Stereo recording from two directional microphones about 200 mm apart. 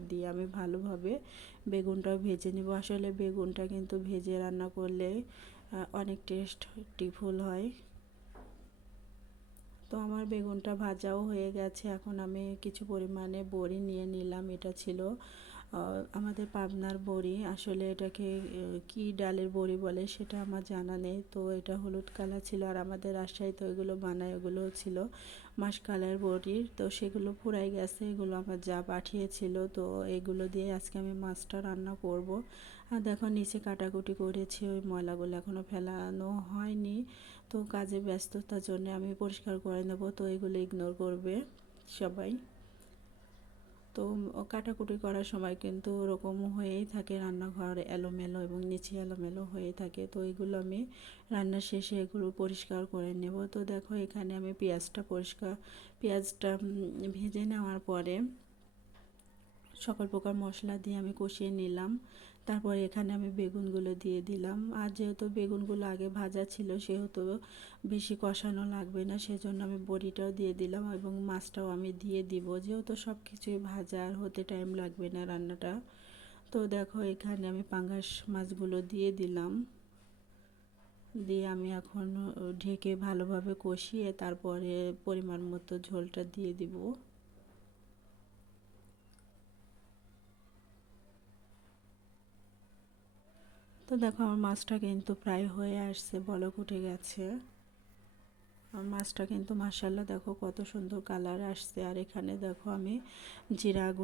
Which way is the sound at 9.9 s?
30° right (ahead or behind).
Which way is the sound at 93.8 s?
35° right (ahead or behind).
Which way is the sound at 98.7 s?
30° right (ahead or behind).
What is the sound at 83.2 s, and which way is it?
Speech, 30° right (ahead or behind).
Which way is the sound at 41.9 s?
30° right (ahead or behind).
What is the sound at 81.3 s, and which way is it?
Speech, 30° right (ahead or behind).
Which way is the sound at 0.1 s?
35° right (ahead or behind).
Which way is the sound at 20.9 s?
35° right (ahead or behind).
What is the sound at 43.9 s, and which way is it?
Speech, 30° right (ahead or behind).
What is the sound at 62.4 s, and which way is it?
Speech, 35° right (ahead or behind).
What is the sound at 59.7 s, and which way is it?
Speech, 30° right (ahead or behind).